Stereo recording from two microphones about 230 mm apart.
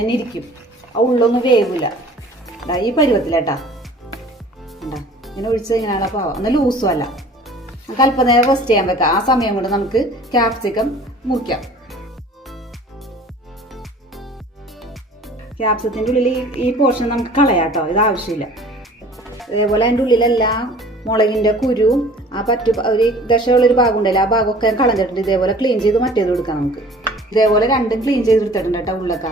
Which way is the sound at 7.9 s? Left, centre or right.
Centre.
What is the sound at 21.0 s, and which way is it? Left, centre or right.
Speech, centre.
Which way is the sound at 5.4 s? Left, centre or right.
Centre.